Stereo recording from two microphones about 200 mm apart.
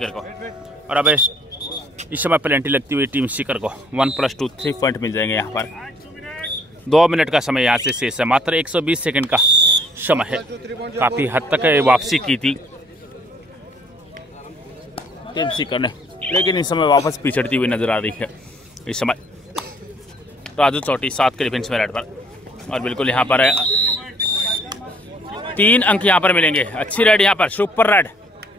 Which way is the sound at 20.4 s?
5° left (ahead or behind).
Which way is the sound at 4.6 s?
15° left (ahead or behind).